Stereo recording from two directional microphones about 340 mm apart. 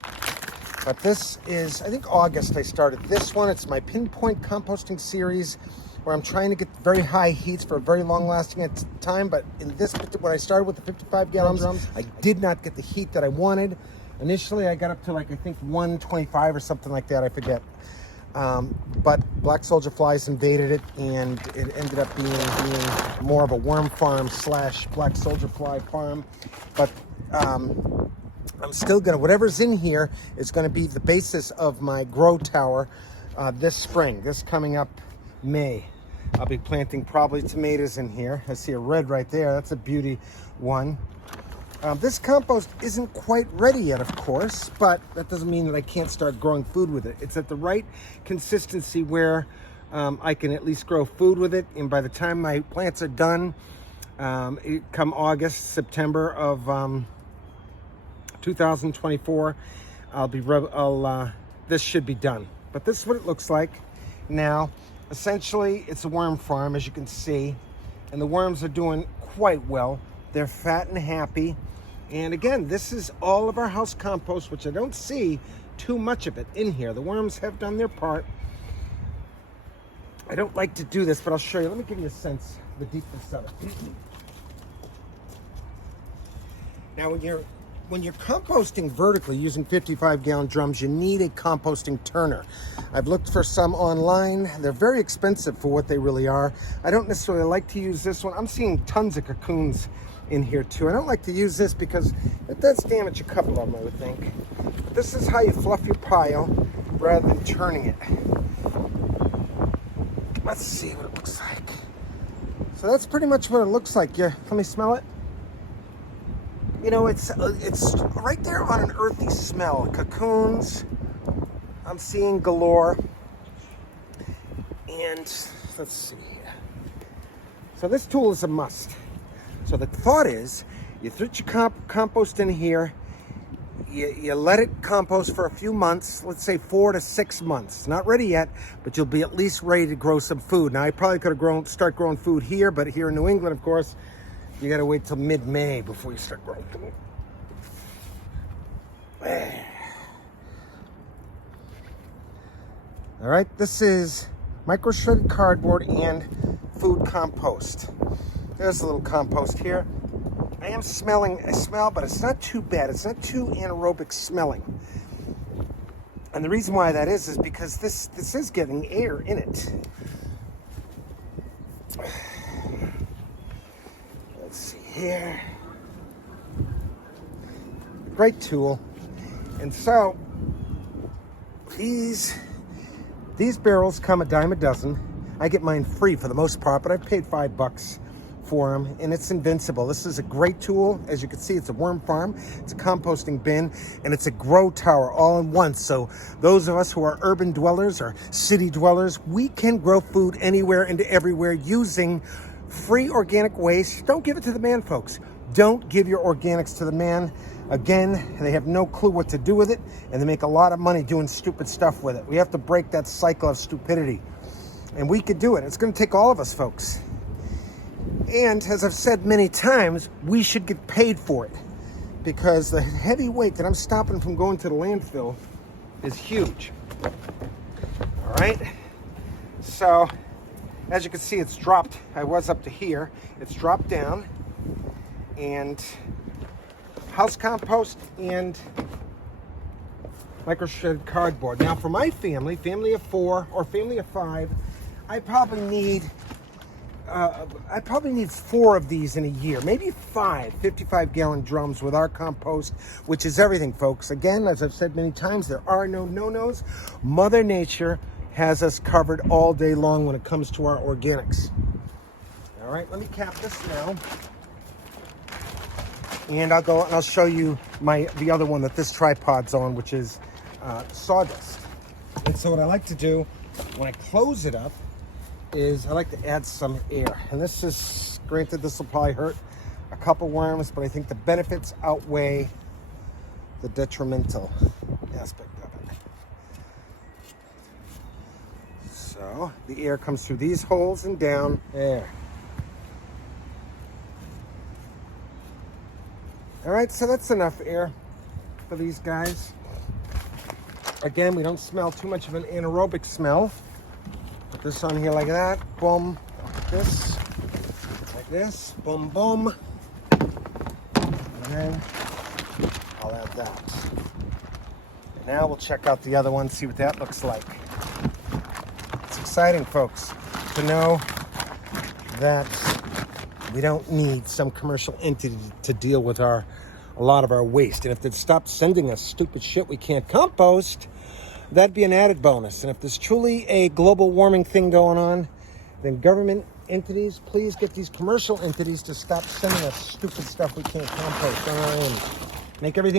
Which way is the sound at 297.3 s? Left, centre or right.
Centre.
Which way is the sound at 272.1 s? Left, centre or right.
Left.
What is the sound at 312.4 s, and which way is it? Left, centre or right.
Clip-clop, centre.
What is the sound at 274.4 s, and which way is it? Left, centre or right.
Speech, left.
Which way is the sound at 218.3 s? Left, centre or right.
Centre.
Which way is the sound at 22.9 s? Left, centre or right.
Centre.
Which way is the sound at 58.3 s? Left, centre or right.
Centre.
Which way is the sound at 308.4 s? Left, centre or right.
Centre.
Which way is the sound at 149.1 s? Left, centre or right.
Centre.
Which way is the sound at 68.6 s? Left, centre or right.
Centre.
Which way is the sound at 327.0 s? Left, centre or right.
Centre.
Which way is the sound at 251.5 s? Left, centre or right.
Centre.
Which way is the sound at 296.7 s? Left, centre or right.
Centre.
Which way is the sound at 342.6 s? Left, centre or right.
Centre.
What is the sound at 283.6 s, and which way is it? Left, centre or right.
Chop, centre.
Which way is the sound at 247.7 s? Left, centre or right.
Centre.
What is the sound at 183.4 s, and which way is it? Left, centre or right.
Speech, centre.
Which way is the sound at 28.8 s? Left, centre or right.
Centre.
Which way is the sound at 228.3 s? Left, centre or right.
Centre.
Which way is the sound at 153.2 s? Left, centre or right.
Centre.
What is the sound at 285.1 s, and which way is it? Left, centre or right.
Vehicle, centre.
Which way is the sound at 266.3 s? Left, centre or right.
Centre.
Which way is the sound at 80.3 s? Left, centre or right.
Centre.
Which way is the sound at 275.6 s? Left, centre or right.
Centre.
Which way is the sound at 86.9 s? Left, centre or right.
Left.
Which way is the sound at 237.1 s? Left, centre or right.
Centre.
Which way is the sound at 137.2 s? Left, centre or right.
Centre.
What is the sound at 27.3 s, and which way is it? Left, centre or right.
Speech, centre.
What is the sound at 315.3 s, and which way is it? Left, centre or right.
Speech, centre.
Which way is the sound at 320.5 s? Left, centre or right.
Centre.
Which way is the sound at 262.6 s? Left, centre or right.
Centre.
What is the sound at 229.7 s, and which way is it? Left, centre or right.
Speech, centre.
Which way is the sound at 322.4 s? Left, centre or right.
Centre.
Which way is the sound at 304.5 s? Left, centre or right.
Centre.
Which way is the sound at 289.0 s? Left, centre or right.
Centre.